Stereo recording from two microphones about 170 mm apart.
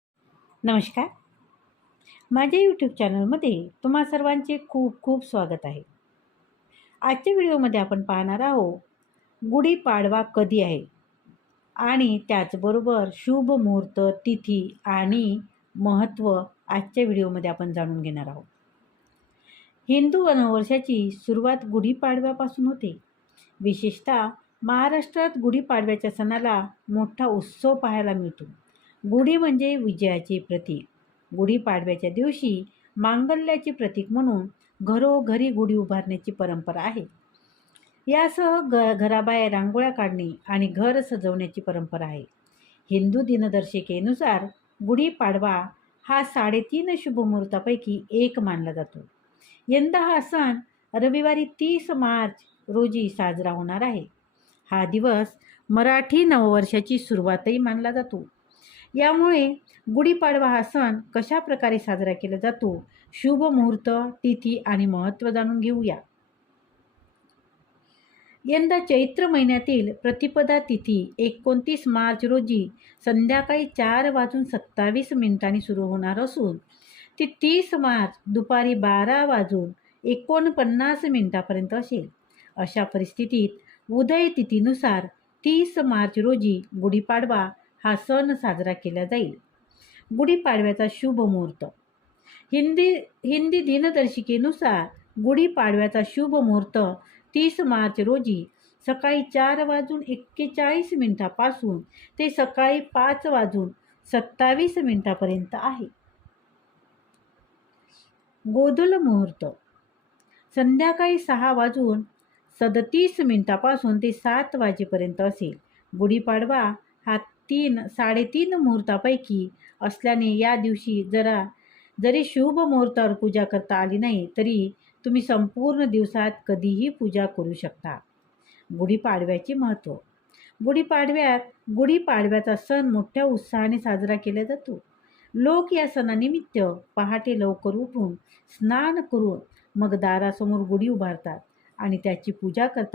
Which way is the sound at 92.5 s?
65° left (ahead or behind).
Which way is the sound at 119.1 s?
65° left (ahead or behind).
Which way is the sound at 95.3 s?
60° left (ahead or behind).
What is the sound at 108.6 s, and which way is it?
Speech, 60° left (ahead or behind).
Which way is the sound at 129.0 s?
60° left (ahead or behind).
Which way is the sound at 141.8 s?
60° left (ahead or behind).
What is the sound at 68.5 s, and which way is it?
A woman's voice, 65° left (ahead or behind).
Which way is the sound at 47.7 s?
55° left (ahead or behind).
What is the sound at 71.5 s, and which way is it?
A woman's voice, 70° left (ahead or behind).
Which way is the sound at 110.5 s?
60° left (ahead or behind).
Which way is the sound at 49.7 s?
60° left (ahead or behind).